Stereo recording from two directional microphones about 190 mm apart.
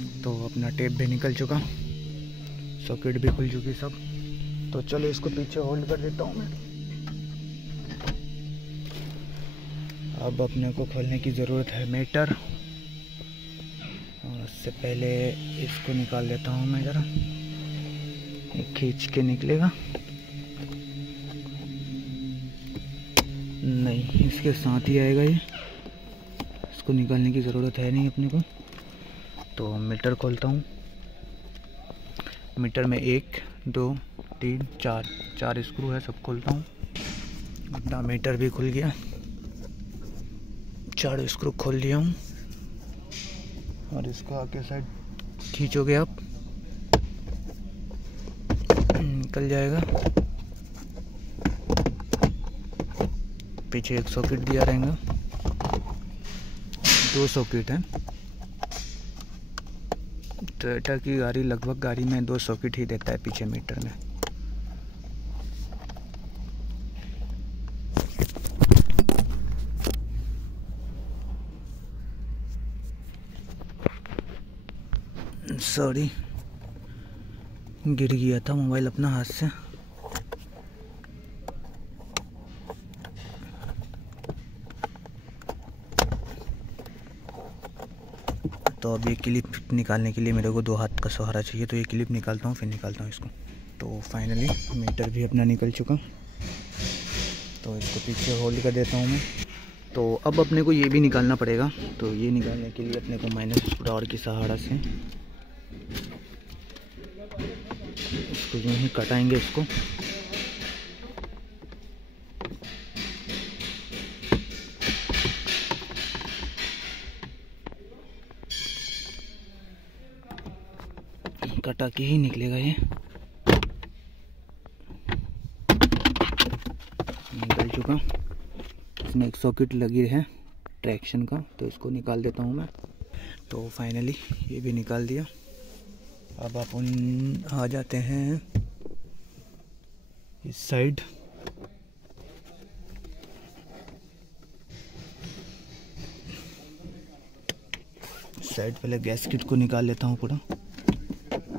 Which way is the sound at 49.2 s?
20° right (ahead or behind).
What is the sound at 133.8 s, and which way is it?
Speech, 20° right (ahead or behind).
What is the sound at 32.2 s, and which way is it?
Speech, 25° right (ahead or behind).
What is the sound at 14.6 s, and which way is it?
Speech, 35° right (ahead or behind).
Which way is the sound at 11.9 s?
20° right (ahead or behind).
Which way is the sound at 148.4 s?
35° right (ahead or behind).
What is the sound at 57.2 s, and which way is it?
Speech, 10° right (ahead or behind).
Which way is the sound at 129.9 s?
60° right (ahead or behind).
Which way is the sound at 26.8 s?
50° right (ahead or behind).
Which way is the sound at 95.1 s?
45° right (ahead or behind).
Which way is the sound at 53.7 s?
25° right (ahead or behind).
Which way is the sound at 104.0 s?
40° right (ahead or behind).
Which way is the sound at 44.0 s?
40° right (ahead or behind).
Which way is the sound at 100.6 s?
20° right (ahead or behind).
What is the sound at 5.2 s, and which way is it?
Speech, 15° left (ahead or behind).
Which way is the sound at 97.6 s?
10° right (ahead or behind).